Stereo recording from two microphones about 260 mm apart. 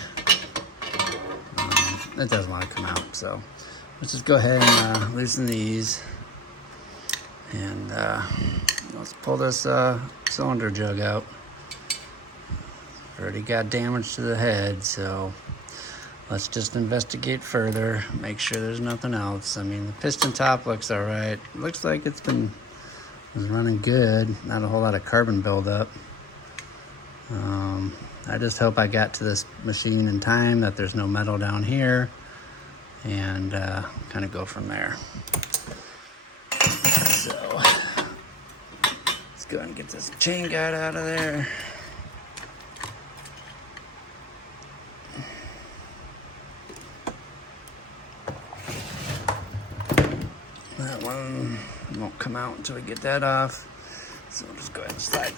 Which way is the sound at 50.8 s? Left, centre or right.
Centre.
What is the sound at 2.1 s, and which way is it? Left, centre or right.
Cutlery, centre.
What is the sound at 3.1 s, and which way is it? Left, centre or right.
Speech, centre.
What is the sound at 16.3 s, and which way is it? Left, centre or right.
Speech, centre.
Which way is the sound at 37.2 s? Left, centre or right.
Centre.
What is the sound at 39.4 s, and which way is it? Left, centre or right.
Speech, centre.